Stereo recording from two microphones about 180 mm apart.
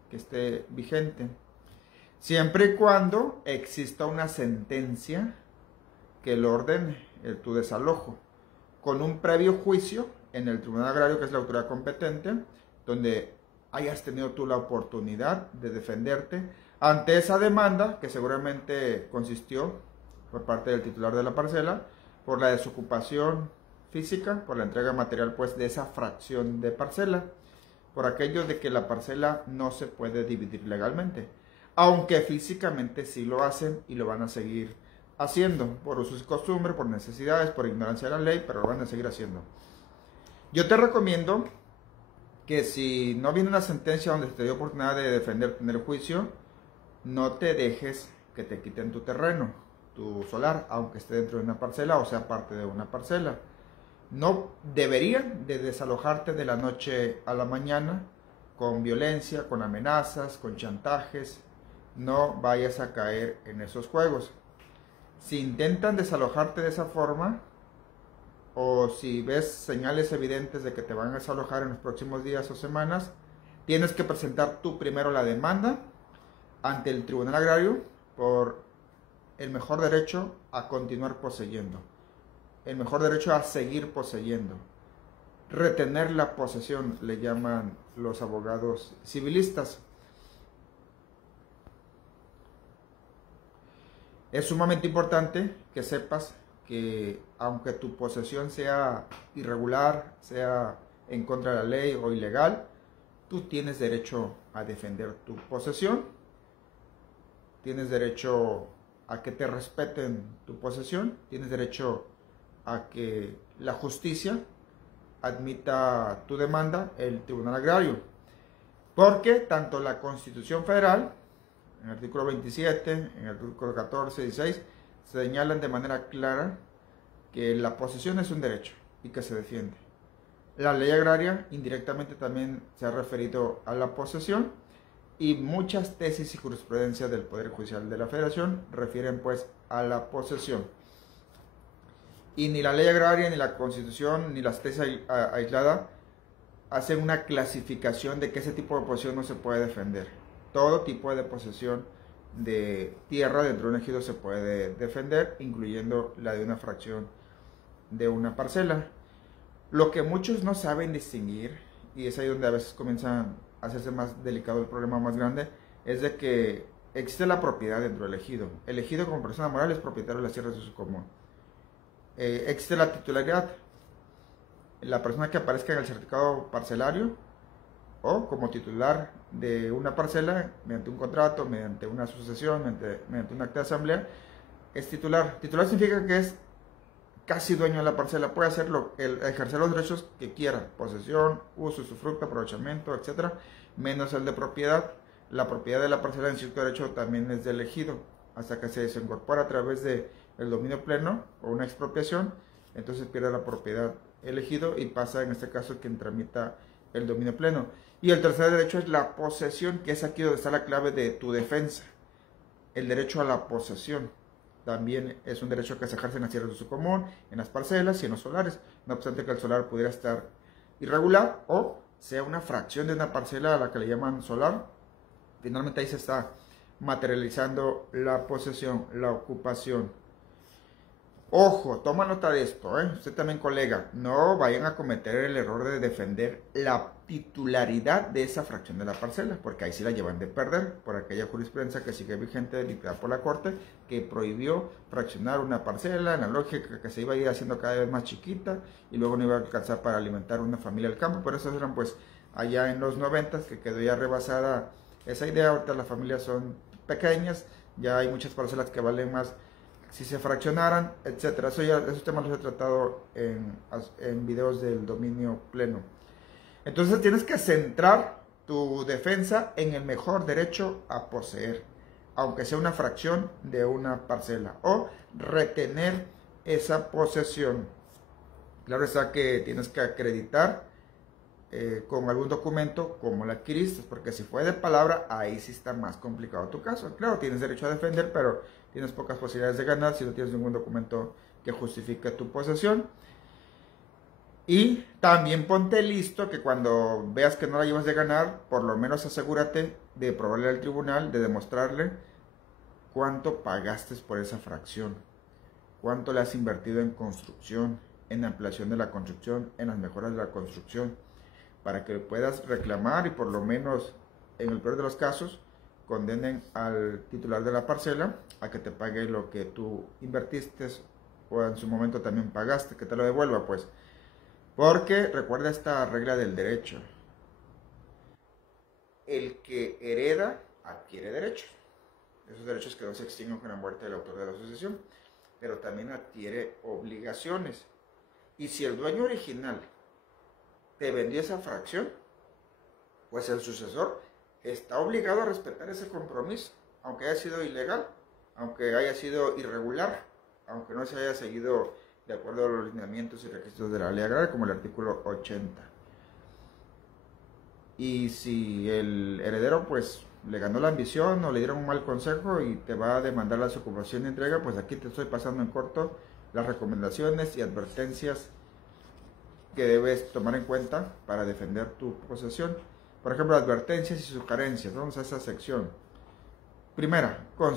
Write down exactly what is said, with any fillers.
que esté vigente. Siempre y cuando exista una sentencia que lo ordene, el, tu desalojo, con un previo juicio en el Tribunal Agrario, que es la autoridad competente, donde hayas tenido tú la oportunidad de defenderte ante esa demanda, que seguramente consistió por parte del titular de la parcela, por la desocupación física, por la entrega material pues de esa fracción de parcela, por aquello de que la parcela no se puede dividir legalmente, aunque físicamente sí lo hacen y lo van a seguir haciendo, por usos y costumbres, por necesidades, por ignorancia de la ley, pero lo van a seguir haciendo. Yo te recomiendo que si no viene una sentencia donde te dio oportunidad de defenderte en el juicio, no te dejes que te quiten tu terreno, tu solar, aunque esté dentro de una parcela o sea parte de una parcela. No deberían de desalojarte de la noche a la mañana con violencia, con amenazas, con chantajes. No vayas a caer en esos juegos. Si intentan desalojarte de esa forma, o si ves señales evidentes de que te van a desalojar en los próximos días o semanas, tienes que presentar tú primero la demanda ante el Tribunal Agrario por el mejor derecho a continuar poseyendo, el mejor derecho a seguir poseyendo, retener la posesión, le llaman los abogados civilistas. Es sumamente importante que sepas que aunque tu posesión sea irregular, sea en contra de la ley o ilegal, tú tienes derecho a defender tu posesión, tienes derecho a que te respeten tu posesión, tienes derecho a que la justicia admita tu demanda, el Tribunal Agrario, porque tanto la Constitución Federal, en el artículo veintisiete, en el artículo catorce y dieciséis, señalan de manera clara que la posesión es un derecho y que se defiende. La ley agraria indirectamente también se ha referido a la posesión, y muchas tesis y jurisprudencia del Poder Judicial de la Federación refieren pues a la posesión. Y ni la ley agraria, ni la Constitución, ni las tesis aisladas hacen una clasificación de que ese tipo de posesión no se puede defender. Todo tipo de posesión de tierra dentro de un ejido se puede defender, incluyendo la de una fracción de una parcela. Lo que muchos no saben distinguir, y es ahí donde a veces comienzan a hacerse más delicado el problema más grande, es de que existe la propiedad dentro del ejido. El ejido como persona moral es propietario de las tierras de uso común. Eh, existe la titularidad. La persona que aparezca en el certificado parcelario o como titular de una parcela, mediante un contrato, mediante una sucesión, mediante, mediante un acta de asamblea, es titular. Titular significa que es casi dueño de la parcela, puede hacerlo, el, ejercer los derechos que quiera, posesión, uso, usufructo, aprovechamiento, etcétera, menos el de propiedad. La propiedad de la parcela en cierto derecho también es del ejido, hasta que se desincorpora a través de el dominio pleno o una expropiación, entonces pierde la propiedad elegido y pasa en este caso quien tramita el dominio pleno. Y el tercer derecho es la posesión, que es aquí donde está la clave de tu defensa. El derecho a la posesión también es un derecho que se ejerce en las tierras de uso común, en las parcelas y en los solares, no obstante que el solar pudiera estar irregular o sea una fracción de una parcela a la que le llaman solar. Finalmente ahí se está materializando la posesión, la ocupación. Ojo, toma nota de esto, ¿eh? Usted también, colega, no vayan a cometer el error de defender la titularidad de esa fracción de la parcela, porque ahí sí la llevan de perder por aquella jurisprudencia que sigue vigente, dictada por la Corte, que prohibió fraccionar una parcela en la lógica que se iba a ir haciendo cada vez más chiquita y luego no iba a alcanzar para alimentar una familia al campo. Pero esas eran pues allá en los noventas, que quedó ya rebasada esa idea. Ahorita las familias son pequeñas, ya hay muchas parcelas que valen más si se fraccionaran, etcétera. Eso ya, esos temas los he tratado en, en videos del dominio pleno. Entonces tienes que centrar tu defensa en el mejor derecho a poseer, aunque sea una fracción de una parcela, o retener esa posesión. Claro está que tienes que acreditar eh, con algún documento cómo la adquiriste, porque si fue de palabra, ahí sí está más complicado tu caso. Claro, tienes derecho a defender, pero tienes pocas posibilidades de ganar si no tienes ningún documento que justifique tu posesión. Y también ponte listo que cuando veas que no la llevas de ganar, por lo menos asegúrate de probarle al tribunal, de demostrarle cuánto pagaste por esa fracción, cuánto le has invertido en construcción, en ampliación de la construcción, en las mejoras de la construcción, para que puedas reclamar y por lo menos, en el peor de los casos, condenen al titular de la parcela a que te pague lo que tú invertiste o en su momento también pagaste, que te lo devuelva, pues. Porque recuerda esta regla del derecho: el que hereda adquiere derechos, esos derechos que no se extinguen con la muerte del autor de la sucesión, pero también adquiere obligaciones. Y si el dueño original te vendió esa fracción, pues el sucesor está obligado a respetar ese compromiso, aunque haya sido ilegal, aunque haya sido irregular, aunque no se haya seguido de acuerdo a los lineamientos y requisitos de la ley agraria, como el artículo ochenta. Y si el heredero pues le ganó la ambición o le dieron un mal consejo y te va a demandar la desocupación y entrega, pues aquí te estoy pasando en corto las recomendaciones y advertencias que debes tomar en cuenta para defender tu posesión. Por ejemplo, advertencias y sugerencias. Vamos a esa sección. Primera, con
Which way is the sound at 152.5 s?
5° left (ahead or behind).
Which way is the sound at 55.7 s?
10° left (ahead or behind).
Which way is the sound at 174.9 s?
5° left (ahead or behind).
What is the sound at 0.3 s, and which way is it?
Speech, 10° left (ahead or behind).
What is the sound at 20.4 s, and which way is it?
Speech, 10° left (ahead or behind).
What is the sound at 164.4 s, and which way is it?
Speech, centre (ahead or behind).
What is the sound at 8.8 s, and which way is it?
Speech, 10° left (ahead or behind).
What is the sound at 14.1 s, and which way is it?
Speech, 10° left (ahead or behind).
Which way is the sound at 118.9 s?
5° left (ahead or behind).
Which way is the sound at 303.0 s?
5° left (ahead or behind).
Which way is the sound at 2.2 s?
5° left (ahead or behind).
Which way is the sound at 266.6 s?
5° left (ahead or behind).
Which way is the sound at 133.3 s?
10° left (ahead or behind).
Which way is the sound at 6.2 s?
10° left (ahead or behind).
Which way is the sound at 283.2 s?
5° left (ahead or behind).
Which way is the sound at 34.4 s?
10° left (ahead or behind).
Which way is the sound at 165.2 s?
5° left (ahead or behind).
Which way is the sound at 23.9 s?
10° left (ahead or behind).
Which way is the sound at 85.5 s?
10° left (ahead or behind).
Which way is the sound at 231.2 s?
5° left (ahead or behind).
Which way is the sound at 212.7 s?
5° left (ahead or behind).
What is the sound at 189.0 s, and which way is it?
Speech, 5° left (ahead or behind).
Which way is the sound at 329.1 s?
5° left (ahead or behind).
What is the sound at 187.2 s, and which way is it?
Speech, 5° left (ahead or behind).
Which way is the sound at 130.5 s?
10° left (ahead or behind).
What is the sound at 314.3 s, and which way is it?
Speech, 10° left (ahead or behind).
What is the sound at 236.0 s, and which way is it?
Speech, 5° left (ahead or behind).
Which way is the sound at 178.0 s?
5° left (ahead or behind).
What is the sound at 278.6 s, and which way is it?
Speech, 5° left (ahead or behind).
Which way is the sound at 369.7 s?
5° left (ahead or behind).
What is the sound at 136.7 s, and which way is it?
Speech, 10° left (ahead or behind).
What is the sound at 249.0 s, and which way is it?
Speech, 5° left (ahead or behind).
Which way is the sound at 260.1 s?
5° left (ahead or behind).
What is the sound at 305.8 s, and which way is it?
Speech, 5° left (ahead or behind).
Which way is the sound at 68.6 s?
10° left (ahead or behind).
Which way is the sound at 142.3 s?
5° left (ahead or behind).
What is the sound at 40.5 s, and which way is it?
A man's voice, 5° left (ahead or behind).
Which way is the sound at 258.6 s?
5° left (ahead or behind).